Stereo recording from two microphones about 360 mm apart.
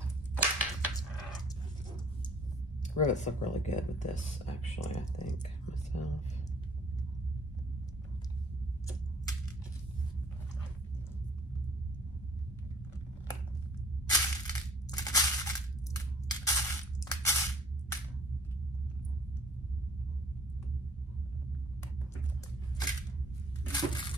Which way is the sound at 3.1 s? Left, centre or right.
Centre.